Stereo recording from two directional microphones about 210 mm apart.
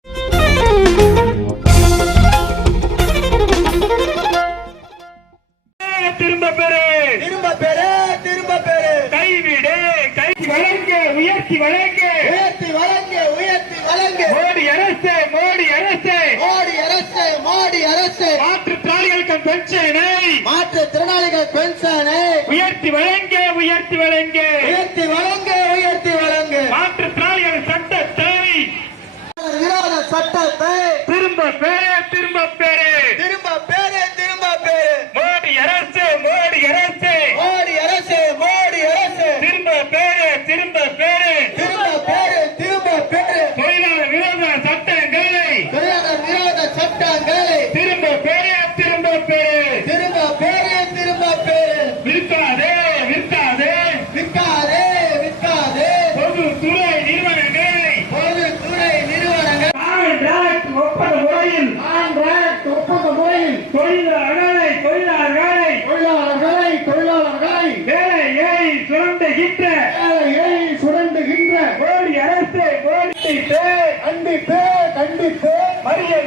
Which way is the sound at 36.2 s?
50° left (ahead or behind).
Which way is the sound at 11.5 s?
45° left (ahead or behind).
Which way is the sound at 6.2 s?
Centre (ahead or behind).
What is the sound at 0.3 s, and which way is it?
Music, centre (ahead or behind).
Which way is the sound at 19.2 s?
45° left (ahead or behind).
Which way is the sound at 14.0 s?
45° left (ahead or behind).